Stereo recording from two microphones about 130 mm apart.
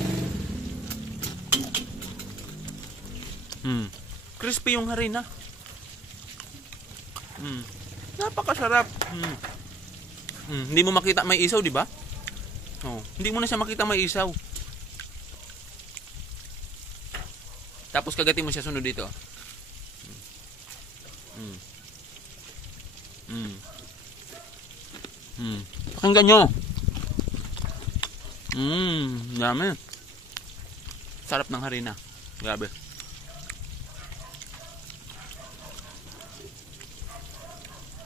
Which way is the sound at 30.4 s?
25° left (ahead or behind).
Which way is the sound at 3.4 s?
25° left (ahead or behind).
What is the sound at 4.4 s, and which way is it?
Speech, 10° left (ahead or behind).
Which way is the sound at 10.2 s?
20° left (ahead or behind).